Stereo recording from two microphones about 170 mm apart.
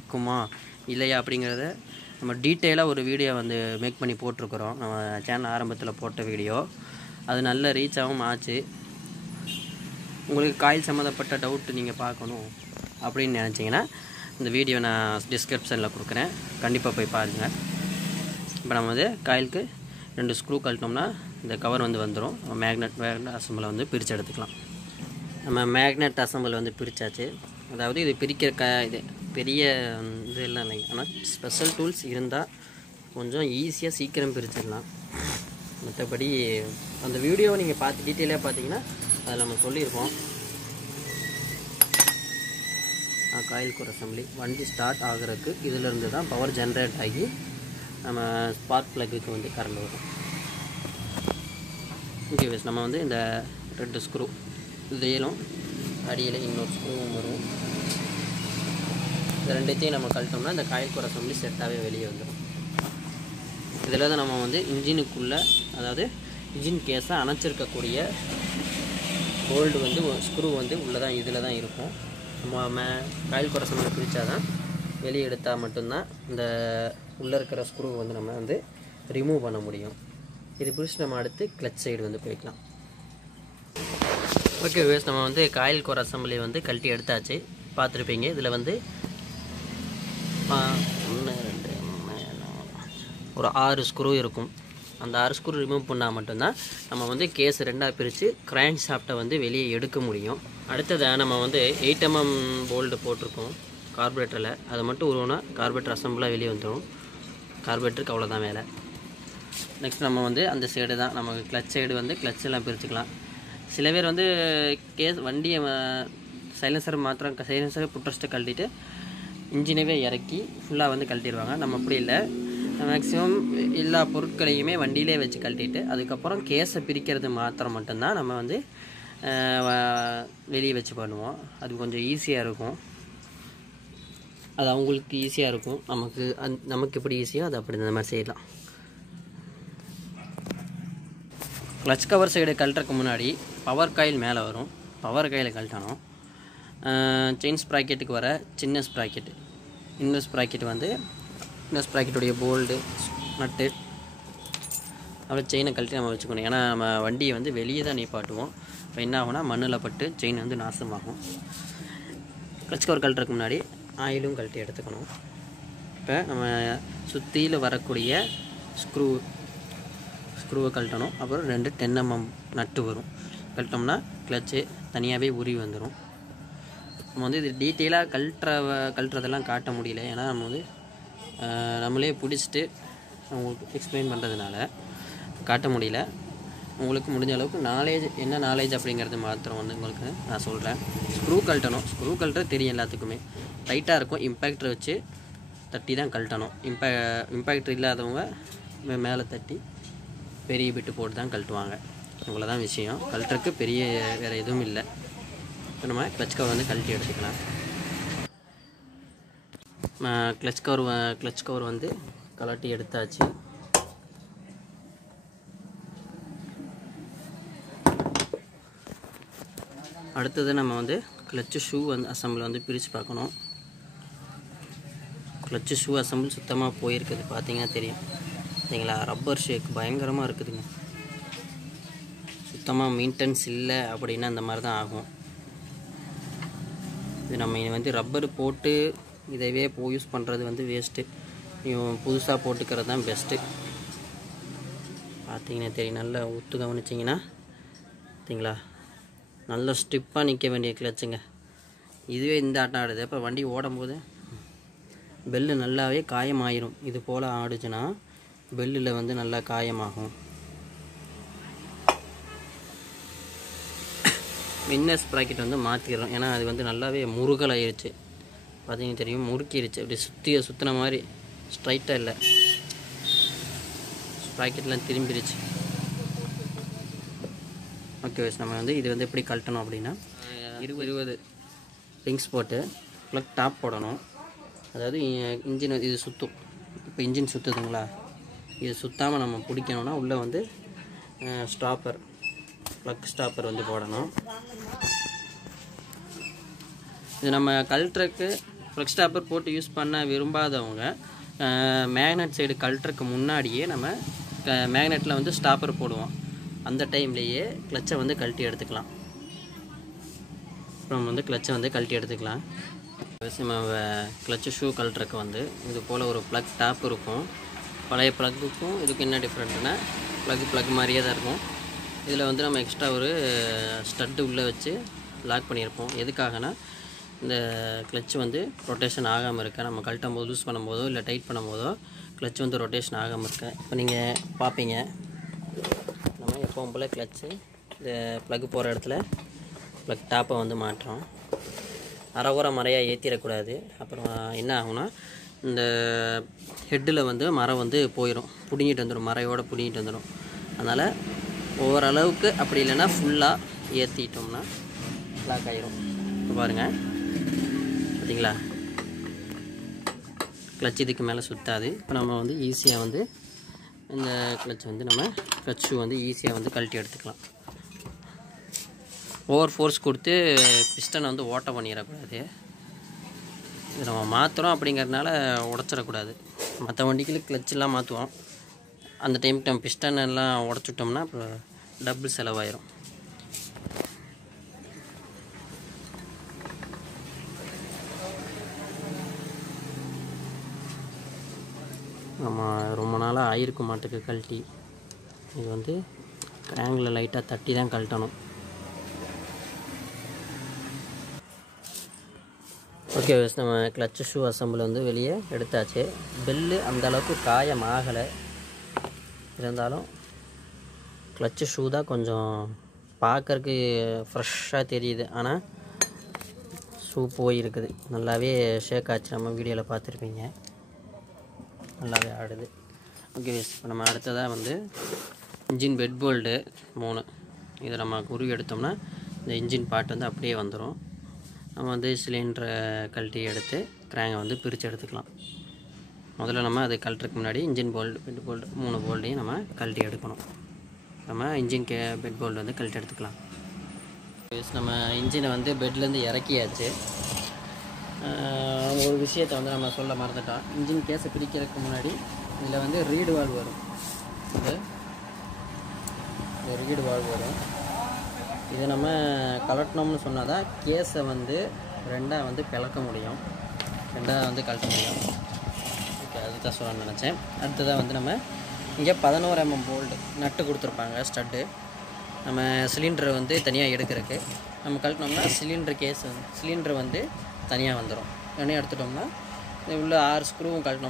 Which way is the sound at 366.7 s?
5° right (ahead or behind).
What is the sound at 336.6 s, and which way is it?
A man's voice, 10° right (ahead or behind).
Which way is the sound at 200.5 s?
15° left (ahead or behind).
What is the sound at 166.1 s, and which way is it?
Speech, 10° right (ahead or behind).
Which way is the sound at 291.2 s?
15° left (ahead or behind).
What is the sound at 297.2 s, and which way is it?
Speech, centre (ahead or behind).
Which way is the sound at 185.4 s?
Centre (ahead or behind).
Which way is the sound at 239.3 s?
20° right (ahead or behind).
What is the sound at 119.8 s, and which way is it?
Speech, 25° right (ahead or behind).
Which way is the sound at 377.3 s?
10° left (ahead or behind).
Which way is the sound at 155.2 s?
Centre (ahead or behind).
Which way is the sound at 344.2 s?
10° right (ahead or behind).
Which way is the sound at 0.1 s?
20° right (ahead or behind).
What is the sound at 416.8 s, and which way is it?
Speech, 5° right (ahead or behind).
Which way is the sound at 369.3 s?
5° right (ahead or behind).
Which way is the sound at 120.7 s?
15° right (ahead or behind).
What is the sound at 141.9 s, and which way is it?
Speech, 5° right (ahead or behind).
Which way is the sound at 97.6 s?
15° right (ahead or behind).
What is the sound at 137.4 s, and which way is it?
Speech, 15° right (ahead or behind).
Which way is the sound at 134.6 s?
45° right (ahead or behind).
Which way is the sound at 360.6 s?
5° left (ahead or behind).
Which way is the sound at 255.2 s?
20° right (ahead or behind).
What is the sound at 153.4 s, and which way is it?
Speech, centre (ahead or behind).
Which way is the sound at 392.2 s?
15° left (ahead or behind).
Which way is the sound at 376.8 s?
30° left (ahead or behind).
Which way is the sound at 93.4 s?
Centre (ahead or behind).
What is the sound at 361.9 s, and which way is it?
Cutlery, 35° left (ahead or behind).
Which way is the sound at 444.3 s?
20° right (ahead or behind).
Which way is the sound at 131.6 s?
15° right (ahead or behind).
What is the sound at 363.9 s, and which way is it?
Cutlery, 25° left (ahead or behind).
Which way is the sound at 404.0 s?
15° right (ahead or behind).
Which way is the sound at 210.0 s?
Centre (ahead or behind).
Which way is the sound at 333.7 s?
20° right (ahead or behind).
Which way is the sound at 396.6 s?
30° left (ahead or behind).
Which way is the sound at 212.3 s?
30° left (ahead or behind).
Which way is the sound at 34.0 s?
15° left (ahead or behind).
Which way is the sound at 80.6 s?
5° right (ahead or behind).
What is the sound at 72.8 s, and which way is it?
Speech, 5° left (ahead or behind).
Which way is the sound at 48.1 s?
10° left (ahead or behind).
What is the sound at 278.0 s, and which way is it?
Speech, 15° right (ahead or behind).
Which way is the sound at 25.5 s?
10° right (ahead or behind).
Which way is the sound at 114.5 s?
5° right (ahead or behind).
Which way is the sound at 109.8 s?
15° right (ahead or behind).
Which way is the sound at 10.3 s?
15° right (ahead or behind).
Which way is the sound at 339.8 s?
5° left (ahead or behind).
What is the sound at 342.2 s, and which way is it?
A man's voice, 10° right (ahead or behind).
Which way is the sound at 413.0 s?
5° right (ahead or behind).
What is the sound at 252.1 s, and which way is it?
Speech, 5° right (ahead or behind).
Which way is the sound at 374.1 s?
Centre (ahead or behind).